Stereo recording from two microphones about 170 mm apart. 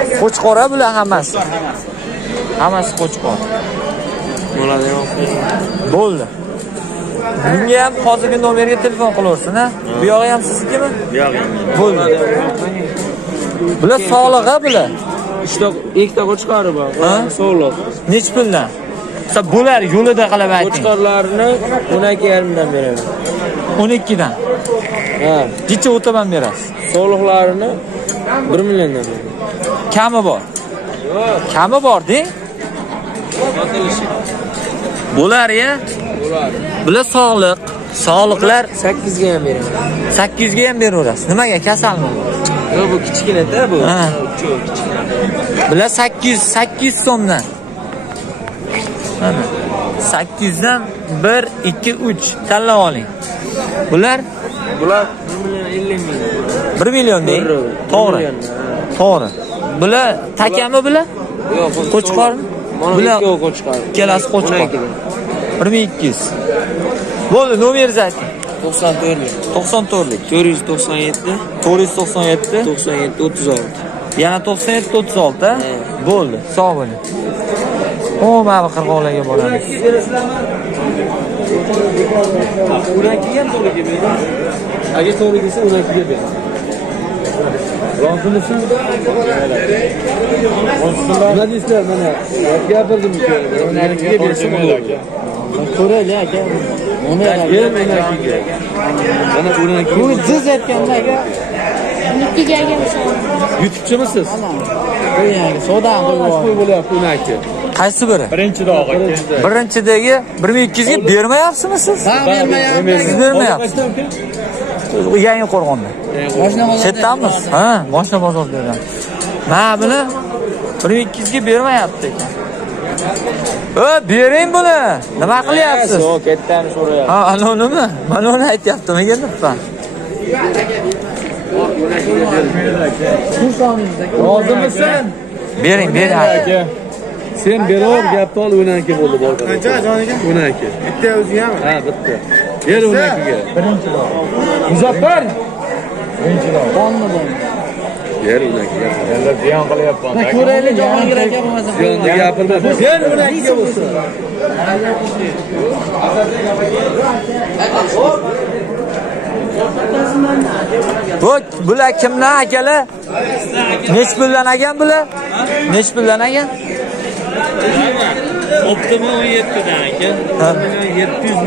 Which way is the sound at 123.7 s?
10° left (ahead or behind).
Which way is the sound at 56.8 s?
15° left (ahead or behind).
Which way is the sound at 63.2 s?
25° left (ahead or behind).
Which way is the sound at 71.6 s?
Centre (ahead or behind).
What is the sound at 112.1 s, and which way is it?
Speech, 60° left (ahead or behind).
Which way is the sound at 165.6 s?
25° left (ahead or behind).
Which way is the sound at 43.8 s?
15° left (ahead or behind).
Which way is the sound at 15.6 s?
30° right (ahead or behind).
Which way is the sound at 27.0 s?
30° right (ahead or behind).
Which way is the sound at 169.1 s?
90° left.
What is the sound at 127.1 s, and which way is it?
A man's voice, centre (ahead or behind).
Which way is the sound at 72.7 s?
30° left (ahead or behind).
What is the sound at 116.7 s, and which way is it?
A man's voice, 20° left (ahead or behind).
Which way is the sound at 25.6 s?
5° left (ahead or behind).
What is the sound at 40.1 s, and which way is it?
Speech, 10° left (ahead or behind).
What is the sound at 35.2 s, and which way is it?
Speech, 5° left (ahead or behind).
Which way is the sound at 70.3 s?
35° left (ahead or behind).